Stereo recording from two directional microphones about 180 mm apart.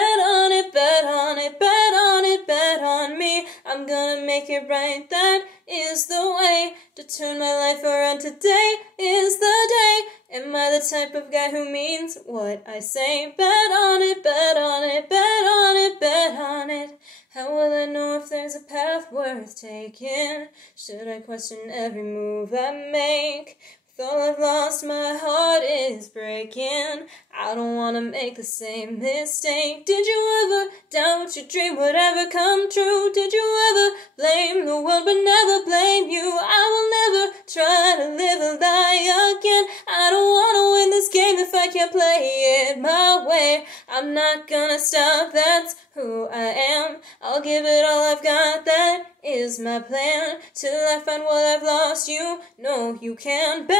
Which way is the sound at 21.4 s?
20° left (ahead or behind).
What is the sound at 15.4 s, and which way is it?
Music, 50° left (ahead or behind).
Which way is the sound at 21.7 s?
50° left (ahead or behind).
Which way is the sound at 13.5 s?
50° left (ahead or behind).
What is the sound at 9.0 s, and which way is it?
A capella, 50° left (ahead or behind).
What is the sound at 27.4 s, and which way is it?
Music, 50° left (ahead or behind).